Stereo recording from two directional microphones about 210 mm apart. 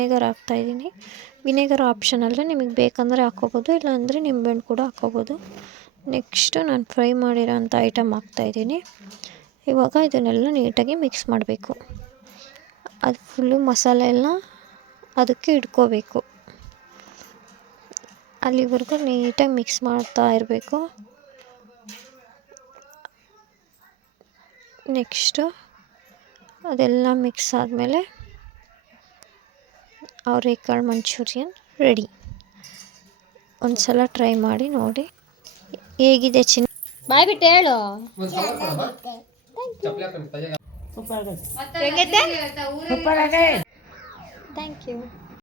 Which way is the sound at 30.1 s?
35° right (ahead or behind).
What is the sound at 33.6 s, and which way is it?
A woman's voice, 35° right (ahead or behind).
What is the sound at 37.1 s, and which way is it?
A child's voice, 25° left (ahead or behind).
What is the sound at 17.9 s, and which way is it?
Speech, 35° right (ahead or behind).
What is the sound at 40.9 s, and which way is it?
A woman's voice, 10° left (ahead or behind).